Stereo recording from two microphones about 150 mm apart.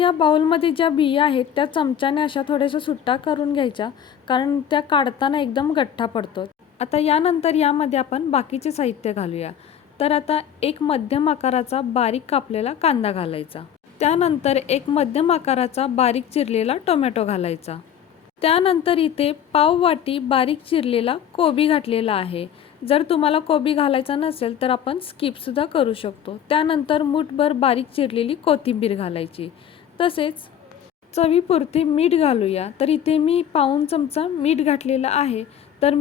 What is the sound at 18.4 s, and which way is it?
A woman's voice, 40° left (ahead or behind).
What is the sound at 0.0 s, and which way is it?
A woman's voice, 35° left (ahead or behind).